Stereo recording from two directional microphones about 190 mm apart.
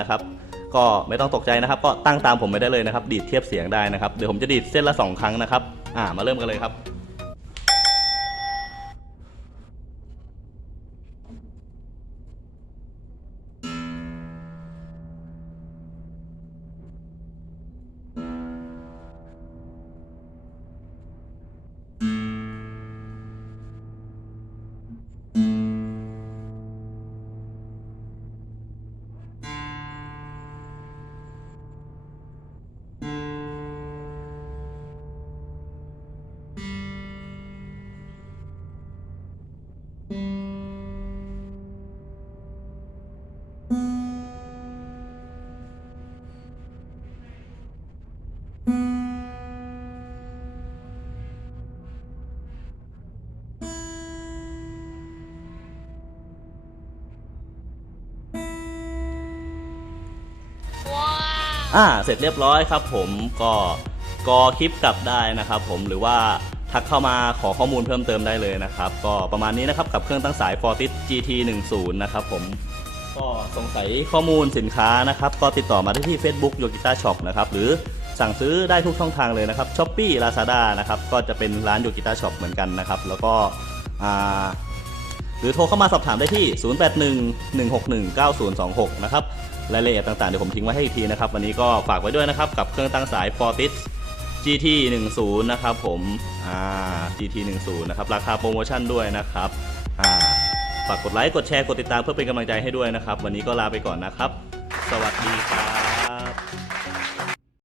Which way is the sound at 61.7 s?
15° right (ahead or behind).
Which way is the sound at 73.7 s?
25° left (ahead or behind).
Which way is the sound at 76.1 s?
15° right (ahead or behind).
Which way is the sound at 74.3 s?
15° right (ahead or behind).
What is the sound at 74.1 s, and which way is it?
Speech, centre (ahead or behind).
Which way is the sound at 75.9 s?
Centre (ahead or behind).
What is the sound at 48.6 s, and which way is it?
Music, centre (ahead or behind).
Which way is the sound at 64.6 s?
10° right (ahead or behind).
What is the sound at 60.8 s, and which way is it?
Music, centre (ahead or behind).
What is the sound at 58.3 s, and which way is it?
Music, centre (ahead or behind).